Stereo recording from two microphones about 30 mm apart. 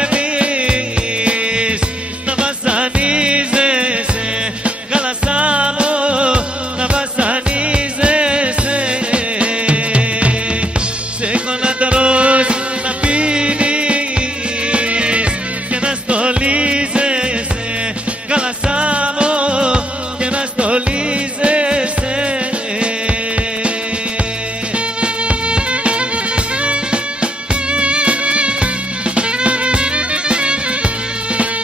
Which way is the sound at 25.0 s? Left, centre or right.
Right.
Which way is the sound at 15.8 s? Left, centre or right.
Right.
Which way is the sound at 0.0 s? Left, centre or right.
Right.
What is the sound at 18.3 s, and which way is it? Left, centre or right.
Music, right.